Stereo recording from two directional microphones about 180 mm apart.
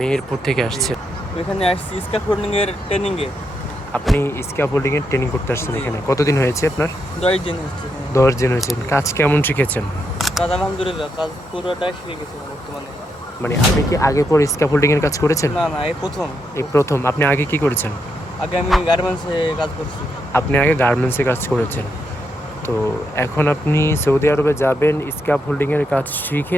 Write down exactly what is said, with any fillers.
মেহেরপুর থেকে আসছে। এখানে আসছি স্ক্যাফোল্ডিং এর ট্রেনিং এ। আপনি স্ক্যাফোল্ডিং এর ট্রেনিং করতে আসছেন এখানে? কতদিন হয়েছে আপনার? দশ দিন হয়েছে। দশ দিন হয়েছে। কাজ কেমন শিখেছেন? কাজ আলহামদুলিল্লাহ, কাজ পুরোটাই শিখে গেছি বর্তমানে। মানে আপনি কি আগে পরে স্ক্যাফোল্ডিং এর কাজ করেছেন? না না, এই প্রথম। এই প্রথম। আপনি আগে কি করেছেন? আগে আমি গার্মেন্টসে কাজ করছি। আপনি আগে গার্মেন্টসে কাজ করেছেন। তো এখন আপনি সৌদি আরবে যাবেন স্ক্যাফোল্ডিং এর কাজ শিখে।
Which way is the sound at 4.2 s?
15° left (ahead or behind).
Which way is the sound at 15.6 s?
Centre (ahead or behind).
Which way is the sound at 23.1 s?
10° left (ahead or behind).